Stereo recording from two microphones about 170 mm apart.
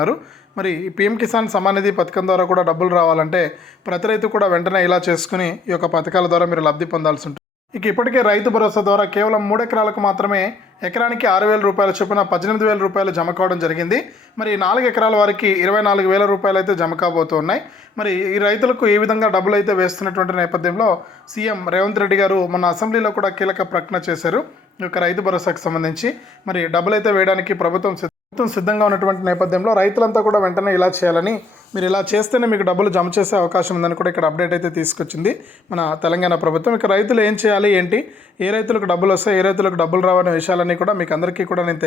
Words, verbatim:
మరి ఈ పీఎం కిసాన్ సమ్మాన్ నిధి పథకం ద్వారా కూడా డబ్బులు రావాలంటే ప్రతి రైతు కూడా వెంటనే ఇలా చేసుకుని ఈ యొక్క పథకాల ద్వారా మీరు లబ్ధి పొందాల్సి ఉంటుంది. ఇక ఇప్పటికే రైతు భరోసా ద్వారా కేవలం మూడు ఎకరాలకు మాత్రమే ఎకరానికి ఆరు వేల రూపాయల చొప్పున పద్దెనిమిది వేల రూపాయలు జమ కావడం జరిగింది. మరి నాలుగు ఎకరాల వారికి ఇరవై నాలుగు వేల రూపాయలు అయితే జమ కాబోతున్నాయి. మరి ఈ రైతులకు ఏ విధంగా డబ్బులు అయితే వేస్తున్నటువంటి నేపథ్యంలో సీఎం రేవంత్ రెడ్డి గారు మొన్న అసెంబ్లీలో కూడా కీలక ప్రకటన చేశారు. ఈ యొక్క రైతు భరోసాకు సంబంధించి మరి డబ్బులు అయితే వేయడానికి ప్రభుత్వం ప్రభుత్వం సిద్ధంగా ఉన్నటువంటి నేపథ్యంలో రైతులంతా కూడా వెంటనే ఇలా చేయాలని, మీరు ఇలా చేస్తేనే మీకు డబ్బులు జమ చేసే అవకాశం ఉందని కూడా ఇక్కడ అప్డేట్ అయితే తీసుకొచ్చింది మన తెలంగాణ ప్రభుత్వం. ఇక రైతులు ఏం చేయాలి, ఏంటి, ఏ రైతులకు డబ్బులు వస్తాయి, ఏ రైతులకు డబ్బులు రావనే విషయాలన్నీ కూడా మీకు అందరికీ కూడా నేను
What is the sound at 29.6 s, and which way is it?
Speech, 15° left (ahead or behind).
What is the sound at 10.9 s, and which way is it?
Speech, 5° right (ahead or behind).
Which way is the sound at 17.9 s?
5° right (ahead or behind).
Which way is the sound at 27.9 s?
45° left (ahead or behind).